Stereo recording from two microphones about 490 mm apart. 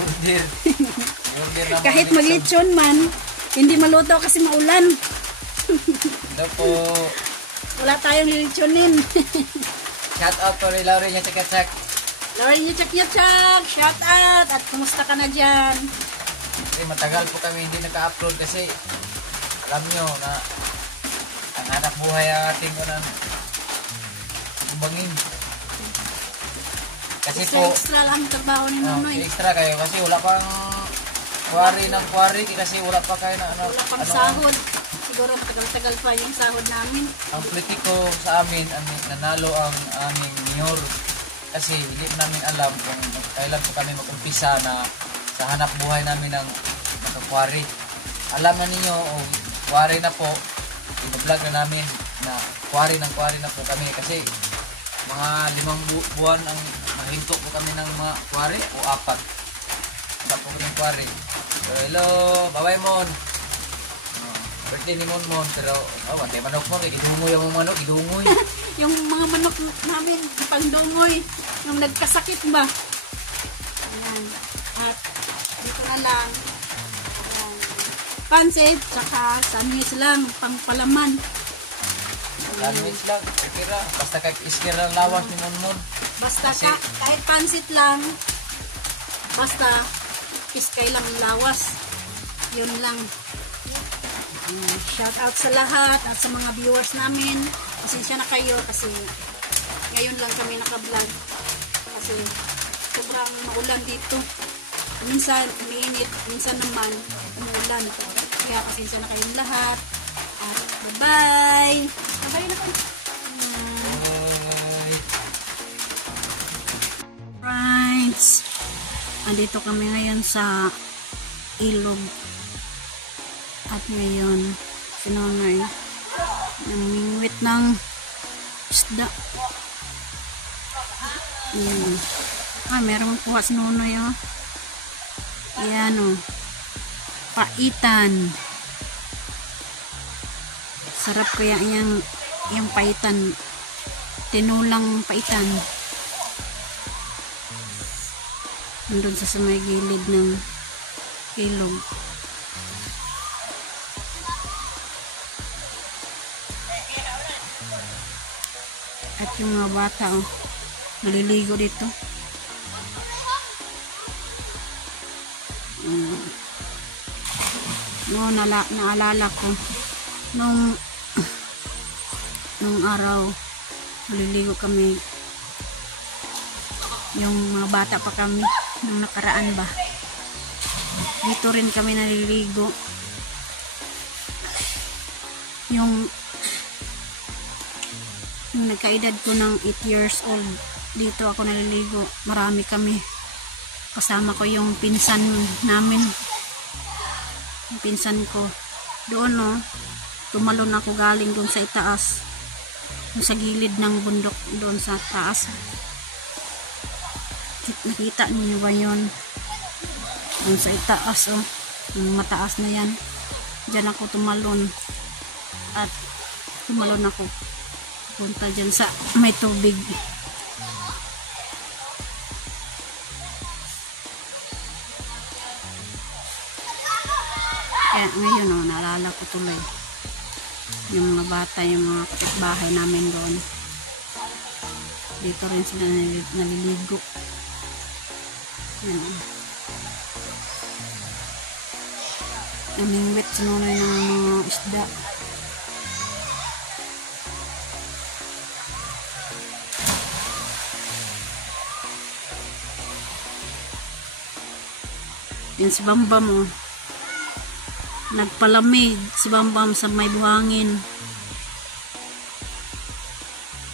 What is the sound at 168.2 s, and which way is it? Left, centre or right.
Speech, left.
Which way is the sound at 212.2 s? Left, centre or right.
Left.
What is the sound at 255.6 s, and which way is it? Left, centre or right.
Speech, left.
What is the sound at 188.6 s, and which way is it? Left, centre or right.
Speech, left.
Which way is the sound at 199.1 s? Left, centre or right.
Left.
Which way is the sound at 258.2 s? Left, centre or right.
Left.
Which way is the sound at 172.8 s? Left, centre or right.
Left.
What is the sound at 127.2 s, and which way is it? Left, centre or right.
Speech, left.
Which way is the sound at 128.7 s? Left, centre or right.
Left.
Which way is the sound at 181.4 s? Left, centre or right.
Left.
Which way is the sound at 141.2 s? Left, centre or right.
Left.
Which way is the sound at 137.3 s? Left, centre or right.
Left.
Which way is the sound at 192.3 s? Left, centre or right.
Left.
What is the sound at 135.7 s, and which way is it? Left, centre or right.
Speech, left.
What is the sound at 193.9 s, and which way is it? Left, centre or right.
Speech, left.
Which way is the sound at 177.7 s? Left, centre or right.
Left.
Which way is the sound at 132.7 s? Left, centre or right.
Left.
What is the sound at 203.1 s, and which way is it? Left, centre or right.
Speech, left.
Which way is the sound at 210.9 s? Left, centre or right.
Left.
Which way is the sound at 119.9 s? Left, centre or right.
Left.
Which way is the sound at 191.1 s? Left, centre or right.
Left.